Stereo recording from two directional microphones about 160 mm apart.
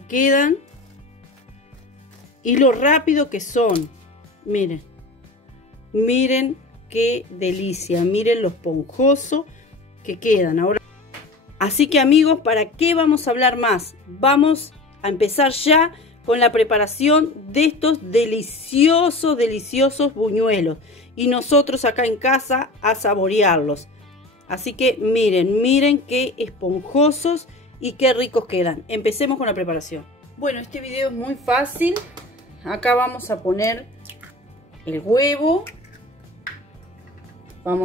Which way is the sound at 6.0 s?
45° left (ahead or behind).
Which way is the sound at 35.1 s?
25° left (ahead or behind).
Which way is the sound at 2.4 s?
50° left (ahead or behind).